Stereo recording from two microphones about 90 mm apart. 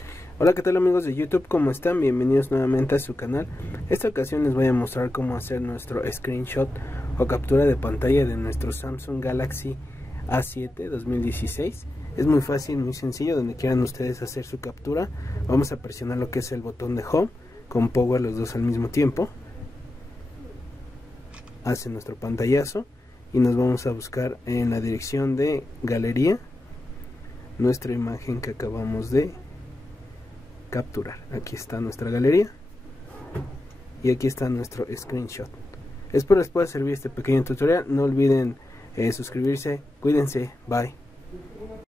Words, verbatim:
Hola, ¿qué tal amigos de YouTube? ¿Cómo están? Bienvenidos nuevamente a su canal. Esta ocasión les voy a mostrar cómo hacer nuestro screenshot o captura de pantalla de nuestro Samsung Galaxy A siete dos mil dieciséis. Es muy fácil, muy sencillo. Donde quieran ustedes hacer su captura, vamos a presionar lo que es el botón de Home con Power, los dos al mismo tiempo. Hace nuestro pantallazo y nos vamos a buscar en la dirección de Galería nuestra imagen que acabamos de capturar. Aquí está nuestra galería y aquí está nuestro screenshot. Espero les pueda servir este pequeño tutorial. No olviden eh, suscribirse. Cuídense. Bye.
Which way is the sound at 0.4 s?
35° left (ahead or behind).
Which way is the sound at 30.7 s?
35° left (ahead or behind).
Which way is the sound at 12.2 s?
35° left (ahead or behind).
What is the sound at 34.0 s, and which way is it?
Speech, 35° left (ahead or behind).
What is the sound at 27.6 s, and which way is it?
Speech, 35° left (ahead or behind).